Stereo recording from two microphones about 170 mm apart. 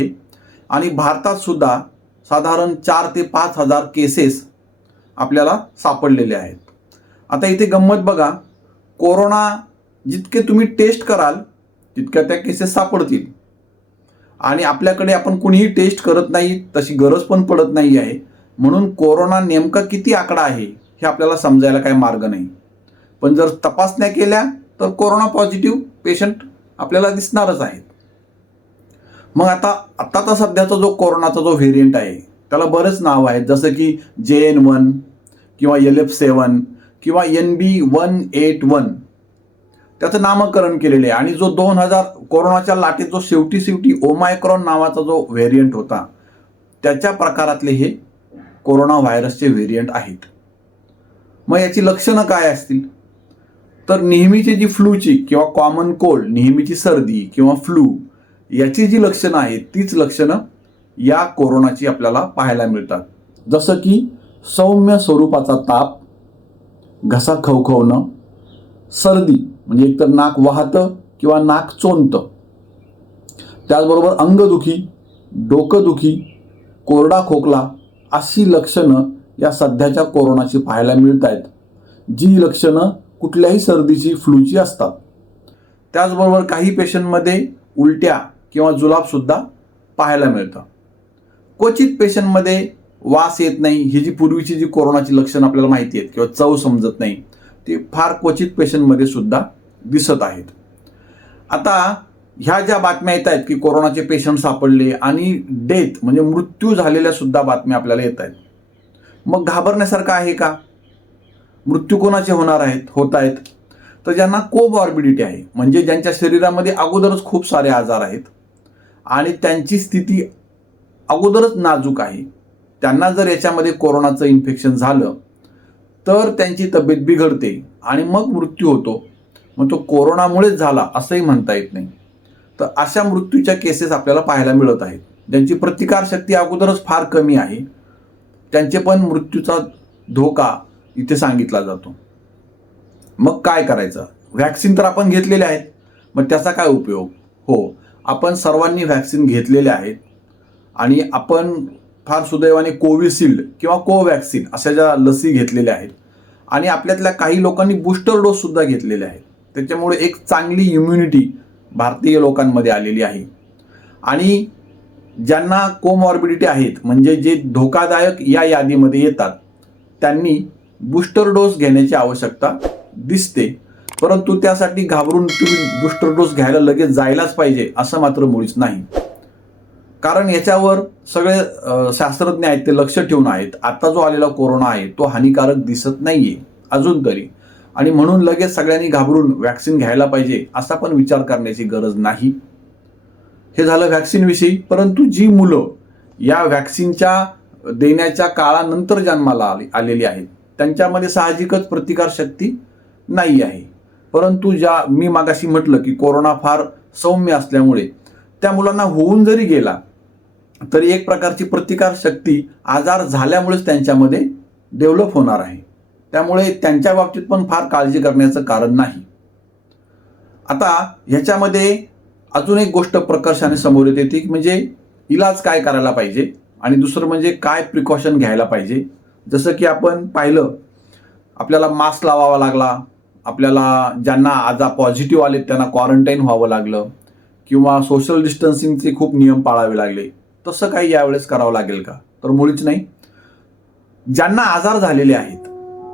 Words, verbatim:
आणि भारतात सुद्धा साधारण चार ते पाच हजार केसेस आपल्याला सापडलेले आहेत. आता इथे गंमत बघा, कोरोना जितके तुम्ही टेस्ट कराल तितक्या त्या केसेस सापडतील आणि आपल्याकडे आपण कुणीही टेस्ट करत नाही, तशी गरज पण पडत नाही आहे. म्हणून कोरोना नेमका किती आकडा आहे हे आपल्याला समजायला काही मार्ग नाही. पण जर तपासण्या केल्या तर कोरोना पॉझिटिव्ह पेशंट आपल्याला दिसणारच आहेत. मग आता आत्ताचा सध्याचा जो कोरोनाचा जो व्हेरियंट आहे त्याला बरेच नाव आहेत, जसं की जे एन वन किंवा एल एफ सेवन किंवा एन बी वन एट वन त्याचं नामकरण केलेले आहे. आणि जो दोन हजार कोरोनाच्या लाटेत जो शेवटी शेवटी ओमायक्रॉन नावाचा जो व्हेरियंट होता त्याच्या प्रकारातले हे कोरोना व्हायरसचे व्हेरियंट आहेत. मग याची लक्षणं काय असतील तर नेहमीची जी फ्लूची किंवा कॉमन कोल्ड, नेहमीची सर्दी किंवा फ्लू याची जी लक्षणं आहेत तीच लक्षणं या कोरोनाची आपल्याला पाहायला मिळतात. जसं की सौम्य स्वरूपाचा ताप, घसा खवखवणं, सर्दी म्हणजे एकतर नाक वाहतं किंवा नाक चोंदतं, त्याचबरोबर अंगदुखी, डोकंदुखी, कोरडा खोकला अशी लक्षणं या सध्याच्या कोरोनाची पाहायला मिळत आहेत, जी लक्षणं कुठल्याही सर्दीची, फ्लूची असतात. त्याचबरोबर काही पेशंटमध्ये उलट्या किंवा जुलाबसुद्धा पाहायला मिळतं. क्वचित पेशंटमध्ये वास येत नाही, ही जी पूर्वीची जी कोरोनाची लक्षणं आपल्याला माहिती आहेत किंवा चव समजत नाही ती फार क्वचित पेशंटमध्ये सुद्धा दिसत आहेत. आता ह्या ज्या बातम्या येत आहेत की कोरोनाचे पेशंट सापडले आणि डेथ म्हणजे मृत्यू झालेल्या सुद्धा बातम्या आपल्याला येत आहेत. मग घाबरण्यासारखं आहे का? मृत्यू कोणाचे होणार आहेत होत आहेत तर ज्यांना कोमॉर्बिडिटी आहे, म्हणजे ज्यांच्या शरीरामध्ये अगोदरच खूप सारे आजार आहेत आणि त्यांची स्थिती अगोदरच नाजूक आहे, त्यांना जर याच्यामध्ये कोरोनाचं इन्फेक्शन झालं तर त्यांची तब्येत बिघडते आणि मग मृत्यू होतो. मग तो कोरोनामुळेच झाला असंही म्हणता येत नाही. तर अशा मृत्यूच्या केसेस आपल्याला पाहायला मिळत आहेत. ज्यांची प्रतिकारशक्ती अगोदरच फार कमी आहे त्यांचे पण मृत्यूचा धोका इथे सांगितला जातो. मग काय करायचं? व्हॅक्सिन तर आपण घेतलेले आहेत, मग त्याचा काय उपयोग? हो, आपण सर्वांनी व्हॅक्सिन घेतलेले आहेत आणि आपण फार सुदैवाने कोविशिल्ड किंवा कोवॅक्सिन अशा ज्या लसी घेतलेल्या आहेत आणि आपल्यातल्या काही लोकांनी बूस्टर डोससुद्धा घेतलेले आहेत. त्याच्यामुळे एक चांगली इम्युनिटी भारतीय लोकांमध्ये आलेली आहे. आणि ज्यांना कोमॉर्बिडिटी आहेत म्हणजे जे धोकादायक या यादीमध्ये येतात त्यांनी बूस्टर डोस घेण्याची आवश्यकता दिसते. परंतु त्यासाठी घाबरून तुम्ही बूस्टर डोस घ्यायला लगेच जायलाच पाहिजे असं मात्र मुळीच नाही. कारण याच्यावर सगळे शास्त्रज्ञ आहेत ते लक्ष ठेवून आहेत. आता जो आलेला कोरोना आहे तो हानिकारक दिसत नाहीये अजून तरी, आणि म्हणून लगेच सगळ्यांनी घाबरून व्हॅक्सिन घ्यायला पाहिजे असा पण विचार करण्याची गरज नाही. हे झालं व्हॅक्सिनविषयी. परंतु जी मुलं या व्हॅक्सिनच्या देण्याच्या काळानंतर जन्माला आली आलेली आहेत त्यांच्यामध्ये साहजिकच प्रतिकारशक्ती नाही आहे. परंतु ज्या मी मागाशी म्हटलं की कोरोना फार सौम्य असल्यामुळे त्या मुलांना होऊन जरी गेला तरी एक प्रकारची प्रतिकारशक्ती आजार झाल्यामुळेच त्यांच्यामध्ये डेव्हलप होणार आहे. त्यामुळे त्यांच्या बाबतीत पण फार काळजी करण्याचं कारण नाही. आता ह्याच्यामध्ये अजून एक गोष्ट प्रकर्षाने समोर येते ती म्हणजे इलाज काय करायला पाहिजे आणि दुसरं म्हणजे काय प्रिकॉशन घ्यायला पाहिजे. जसं की आपण पाहिलं आपल्याला मास्क लावावा लागला, आपल्याला ज्यांना आजार पॉझिटिव्ह आले त्यांना क्वारंटाईन व्हावं लागलं किंवा सोशल डिस्टन्सिंगचे खूप नियम पाळावे लागले. तसं काही यावेळेस करावं लागेल का? तर मुळीच नाही. ज्यांना आजार झालेले आहेत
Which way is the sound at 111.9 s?
15° left (ahead or behind).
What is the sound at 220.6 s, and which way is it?
Speech, 15° left (ahead or behind).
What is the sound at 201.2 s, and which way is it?
Speech, 15° left (ahead or behind).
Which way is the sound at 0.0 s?
15° left (ahead or behind).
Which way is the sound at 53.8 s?
10° left (ahead or behind).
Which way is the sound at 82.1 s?
15° left (ahead or behind).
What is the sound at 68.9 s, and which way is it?
Speech, 15° left (ahead or behind).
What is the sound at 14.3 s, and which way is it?
Speech, 15° left (ahead or behind).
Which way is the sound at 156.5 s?
15° left (ahead or behind).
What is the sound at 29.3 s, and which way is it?
Speech, 15° left (ahead or behind).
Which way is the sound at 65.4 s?
10° left (ahead or behind).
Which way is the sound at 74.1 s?
15° left (ahead or behind).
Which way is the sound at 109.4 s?
15° left (ahead or behind).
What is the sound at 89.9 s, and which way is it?
Speech, 15° left (ahead or behind).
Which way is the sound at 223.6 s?
15° left (ahead or behind).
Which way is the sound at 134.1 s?
15° left (ahead or behind).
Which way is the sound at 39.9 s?
15° left (ahead or behind).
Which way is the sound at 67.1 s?
15° left (ahead or behind).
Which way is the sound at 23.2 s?
15° left (ahead or behind).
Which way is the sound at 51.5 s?
15° left (ahead or behind).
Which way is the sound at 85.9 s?
15° left (ahead or behind).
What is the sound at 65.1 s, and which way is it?
Speech, centre (ahead or behind).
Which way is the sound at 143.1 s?
15° left (ahead or behind).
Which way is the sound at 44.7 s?
15° left (ahead or behind).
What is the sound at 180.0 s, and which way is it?
Speech, 15° left (ahead or behind).